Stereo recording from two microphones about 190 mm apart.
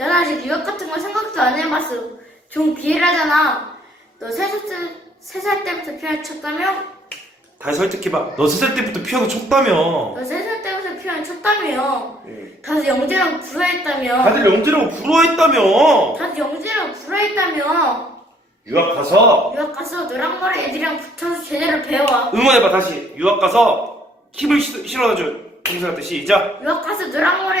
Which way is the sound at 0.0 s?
Centre (ahead or behind).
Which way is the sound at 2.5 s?
5° left (ahead or behind).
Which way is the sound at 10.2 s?
10° right (ahead or behind).